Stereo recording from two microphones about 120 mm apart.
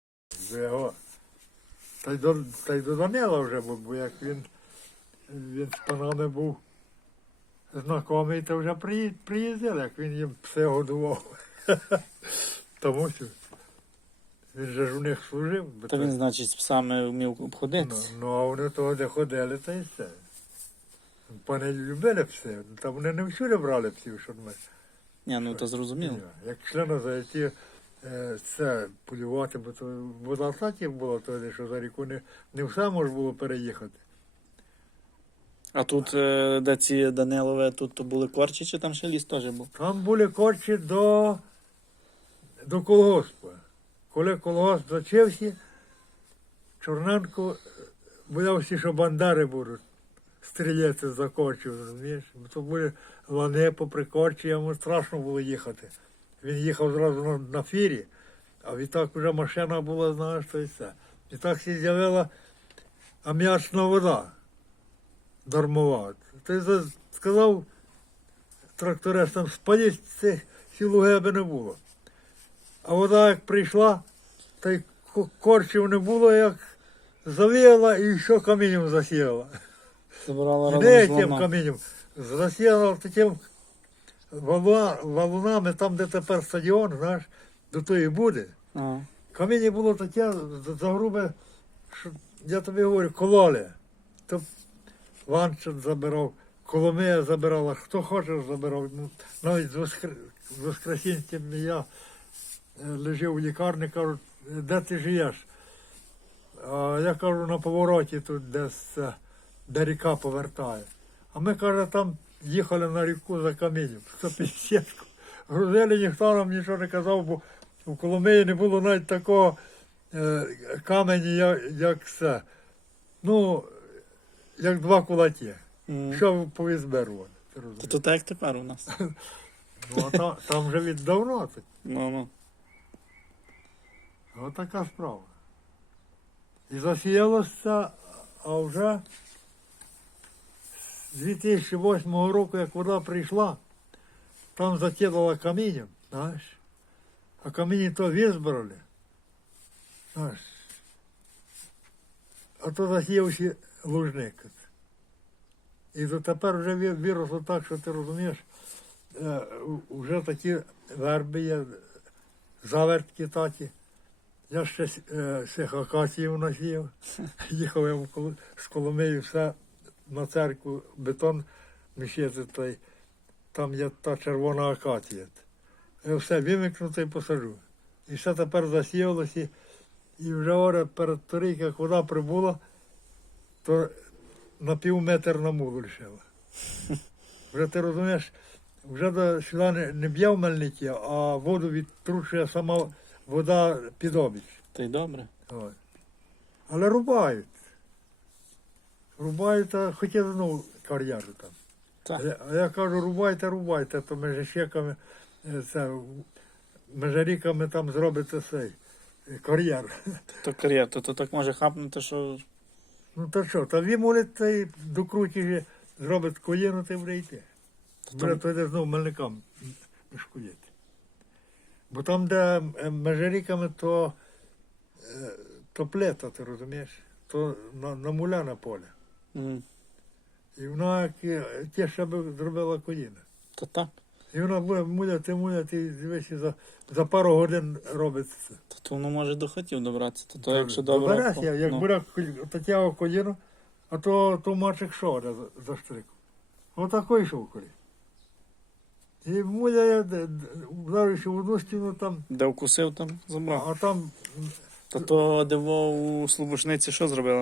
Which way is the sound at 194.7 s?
60° right (ahead or behind).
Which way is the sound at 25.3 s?
60° right (ahead or behind).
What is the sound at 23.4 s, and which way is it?
Speech, 15° right (ahead or behind).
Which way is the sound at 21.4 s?
15° right (ahead or behind).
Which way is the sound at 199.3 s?
5° right (ahead or behind).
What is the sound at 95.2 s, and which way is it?
Speech, 10° right (ahead or behind).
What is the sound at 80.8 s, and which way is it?
Speech, 5° right (ahead or behind).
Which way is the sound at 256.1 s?
40° right (ahead or behind).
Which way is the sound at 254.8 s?
40° right (ahead or behind).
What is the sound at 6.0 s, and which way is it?
Speech, 10° right (ahead or behind).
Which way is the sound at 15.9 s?
60° right (ahead or behind).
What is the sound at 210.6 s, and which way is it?
Speech, 35° right (ahead or behind).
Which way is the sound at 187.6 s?
5° right (ahead or behind).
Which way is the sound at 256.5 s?
25° right (ahead or behind).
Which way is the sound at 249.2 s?
15° right (ahead or behind).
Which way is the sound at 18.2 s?
10° right (ahead or behind).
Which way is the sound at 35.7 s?
50° right (ahead or behind).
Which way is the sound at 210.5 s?
30° right (ahead or behind).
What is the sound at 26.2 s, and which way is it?
Speech, 15° right (ahead or behind).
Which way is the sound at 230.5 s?
15° right (ahead or behind).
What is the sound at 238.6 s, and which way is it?
Speech, 55° right (ahead or behind).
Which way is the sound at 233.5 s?
50° right (ahead or behind).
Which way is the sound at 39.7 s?
15° right (ahead or behind).